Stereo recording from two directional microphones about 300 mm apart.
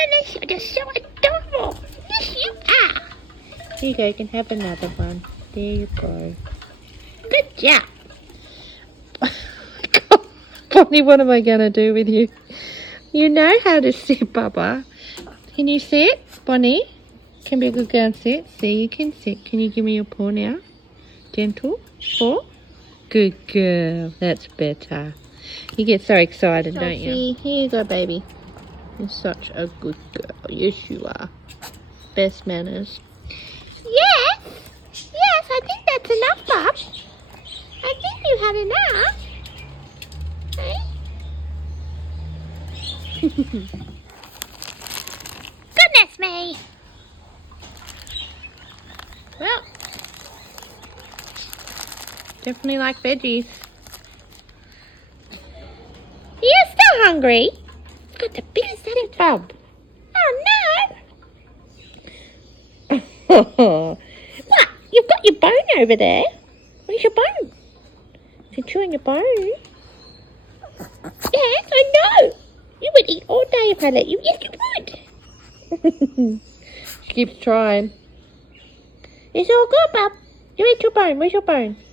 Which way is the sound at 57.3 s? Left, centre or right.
Centre.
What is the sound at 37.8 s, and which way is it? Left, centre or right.
Speech, centre.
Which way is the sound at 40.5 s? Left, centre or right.
Centre.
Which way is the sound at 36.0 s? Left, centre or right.
Centre.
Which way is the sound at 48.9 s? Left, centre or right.
Centre.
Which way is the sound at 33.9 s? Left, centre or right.
Centre.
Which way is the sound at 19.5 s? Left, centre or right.
Right.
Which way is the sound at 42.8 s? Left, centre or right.
Centre.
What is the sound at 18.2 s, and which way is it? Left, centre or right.
Speech, centre.